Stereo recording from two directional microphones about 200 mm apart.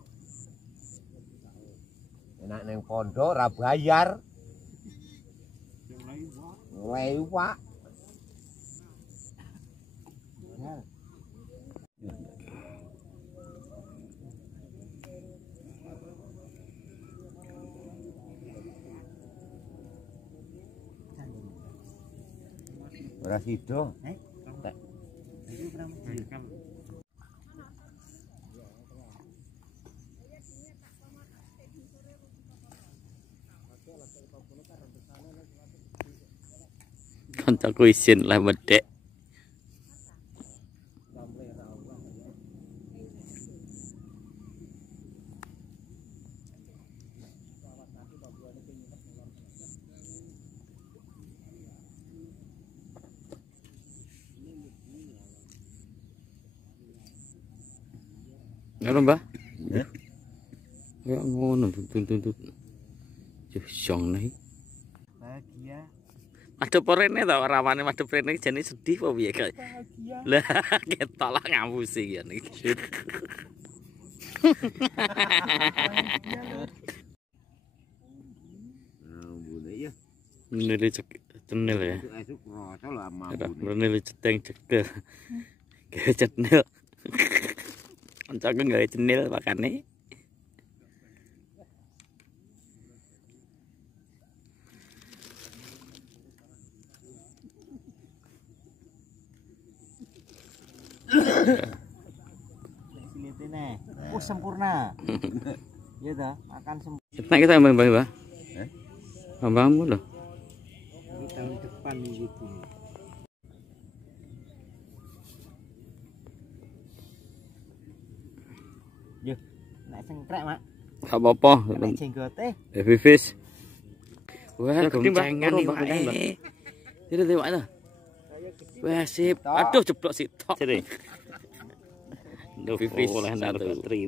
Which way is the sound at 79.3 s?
15° left (ahead or behind).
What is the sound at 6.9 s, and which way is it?
Speech, 20° left (ahead or behind).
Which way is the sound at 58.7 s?
5° right (ahead or behind).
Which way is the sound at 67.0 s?
5° right (ahead or behind).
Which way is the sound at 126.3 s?
35° right (ahead or behind).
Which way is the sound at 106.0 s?
25° right (ahead or behind).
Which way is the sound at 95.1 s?
5° right (ahead or behind).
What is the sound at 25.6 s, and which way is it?
Speech, 55° right (ahead or behind).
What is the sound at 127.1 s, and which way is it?
A man's voice, 5° right (ahead or behind).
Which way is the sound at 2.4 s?
Centre (ahead or behind).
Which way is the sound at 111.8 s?
55° right (ahead or behind).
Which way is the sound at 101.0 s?
40° left (ahead or behind).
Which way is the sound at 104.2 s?
15° right (ahead or behind).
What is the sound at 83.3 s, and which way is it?
Speech, 10° right (ahead or behind).